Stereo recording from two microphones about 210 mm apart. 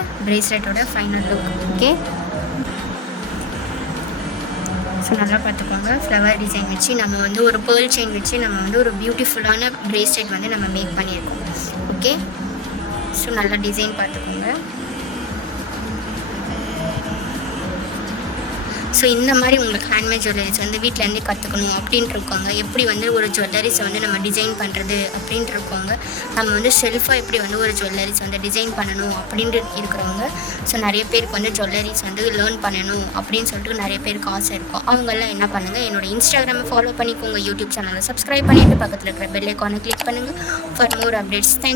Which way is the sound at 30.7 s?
5° right (ahead or behind).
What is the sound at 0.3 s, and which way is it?
Speech, 50° left (ahead or behind).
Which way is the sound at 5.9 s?
45° left (ahead or behind).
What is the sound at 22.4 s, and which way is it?
Speech, 50° left (ahead or behind).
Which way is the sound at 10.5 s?
50° left (ahead or behind).